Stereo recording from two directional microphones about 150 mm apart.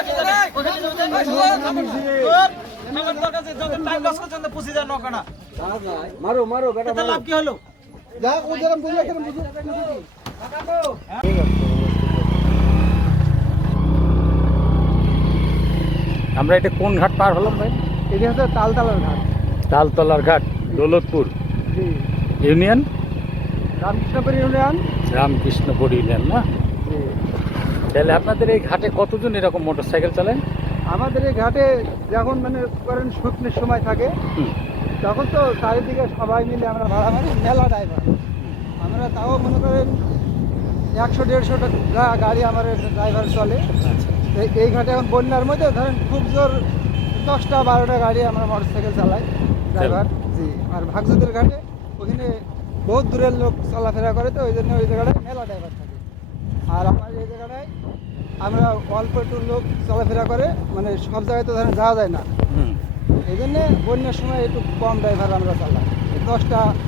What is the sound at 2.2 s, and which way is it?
Speech, 20° left (ahead or behind).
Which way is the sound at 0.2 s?
20° left (ahead or behind).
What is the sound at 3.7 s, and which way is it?
A man's voice, 10° left (ahead or behind).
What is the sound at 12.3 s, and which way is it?
Vehicle, 50° left (ahead or behind).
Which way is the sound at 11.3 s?
60° left (ahead or behind).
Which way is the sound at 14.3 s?
15° left (ahead or behind).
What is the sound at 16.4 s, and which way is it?
Speech, 5° left (ahead or behind).